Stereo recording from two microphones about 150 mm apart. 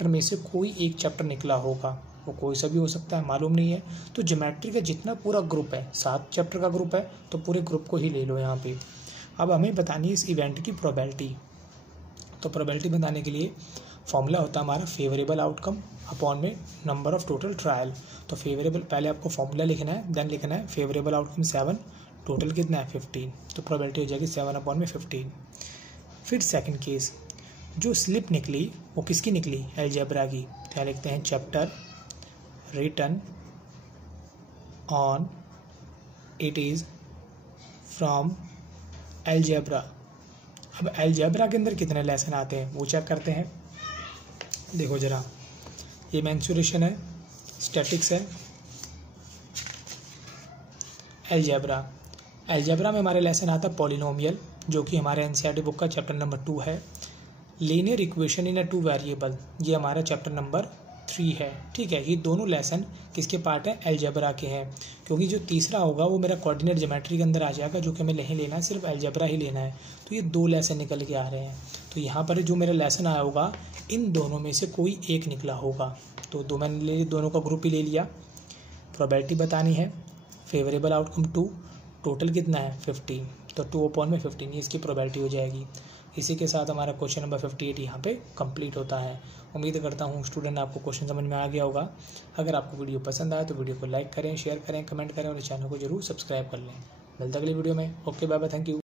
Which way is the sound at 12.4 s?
40° right (ahead or behind).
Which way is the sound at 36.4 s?
45° right (ahead or behind).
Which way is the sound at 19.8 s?
40° right (ahead or behind).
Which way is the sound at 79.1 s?
55° right (ahead or behind).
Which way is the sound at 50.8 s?
45° right (ahead or behind).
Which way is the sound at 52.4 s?
40° right (ahead or behind).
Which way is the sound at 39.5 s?
55° right (ahead or behind).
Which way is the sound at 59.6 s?
45° right (ahead or behind).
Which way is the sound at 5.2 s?
35° right (ahead or behind).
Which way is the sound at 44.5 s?
60° right (ahead or behind).